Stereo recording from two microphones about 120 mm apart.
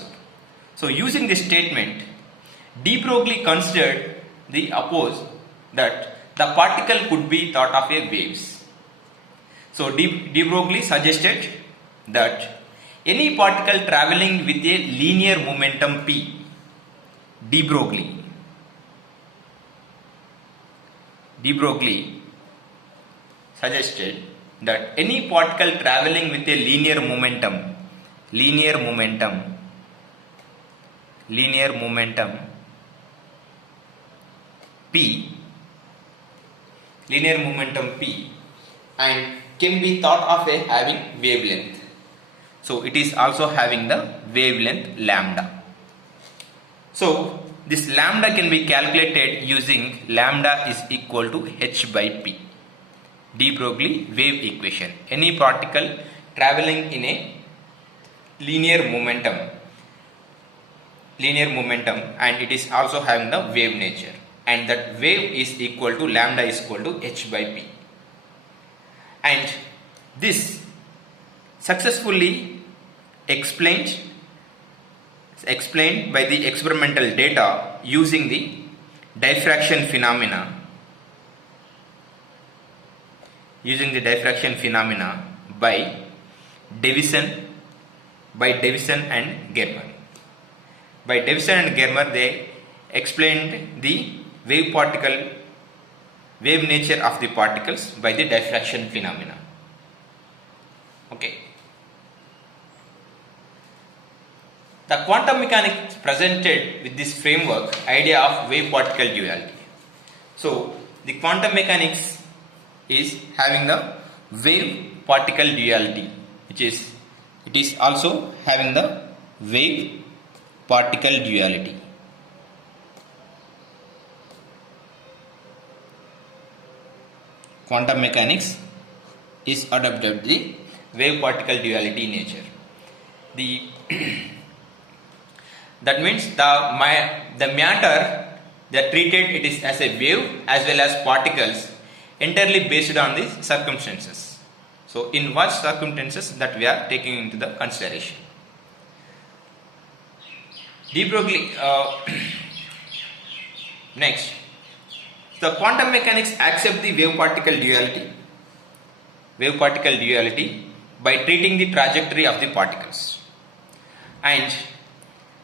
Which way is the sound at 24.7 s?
10° right (ahead or behind).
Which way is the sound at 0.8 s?
20° right (ahead or behind).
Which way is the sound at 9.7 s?
15° right (ahead or behind).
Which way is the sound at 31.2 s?
20° right (ahead or behind).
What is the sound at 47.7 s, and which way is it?
A man's voice, 20° right (ahead or behind).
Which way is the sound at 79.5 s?
10° right (ahead or behind).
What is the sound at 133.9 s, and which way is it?
Speech, 10° right (ahead or behind).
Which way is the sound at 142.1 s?
Centre (ahead or behind).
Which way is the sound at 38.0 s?
30° right (ahead or behind).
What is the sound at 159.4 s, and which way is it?
A man's voice, 10° right (ahead or behind).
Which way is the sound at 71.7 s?
10° right (ahead or behind).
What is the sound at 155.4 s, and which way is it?
A man's voice, 10° right (ahead or behind).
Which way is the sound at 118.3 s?
85° right.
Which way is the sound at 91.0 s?
Centre (ahead or behind).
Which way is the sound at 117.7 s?
70° right (ahead or behind).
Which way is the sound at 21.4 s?
15° right (ahead or behind).